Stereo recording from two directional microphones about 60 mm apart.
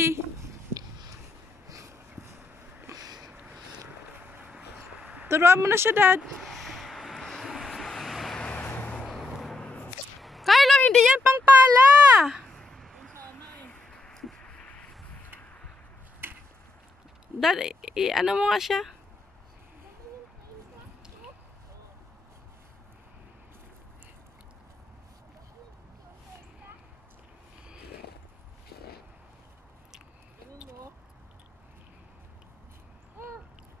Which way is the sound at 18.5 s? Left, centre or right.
Centre.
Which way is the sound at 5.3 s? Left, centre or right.
Right.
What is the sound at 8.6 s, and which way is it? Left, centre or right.
Vehicle, left.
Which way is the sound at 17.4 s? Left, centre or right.
Centre.